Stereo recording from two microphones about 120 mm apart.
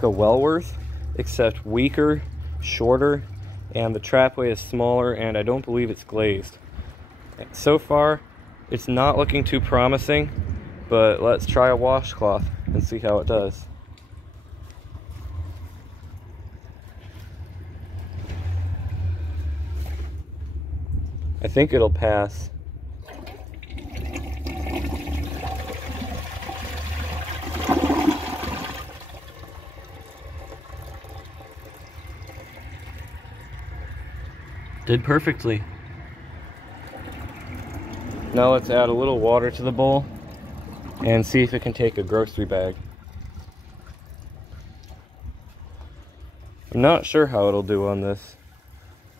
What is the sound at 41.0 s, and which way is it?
Speech, 25° right (ahead or behind).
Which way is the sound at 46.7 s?
15° right (ahead or behind).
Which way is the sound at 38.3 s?
40° right (ahead or behind).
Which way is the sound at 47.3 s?
25° right (ahead or behind).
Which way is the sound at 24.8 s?
15° right (ahead or behind).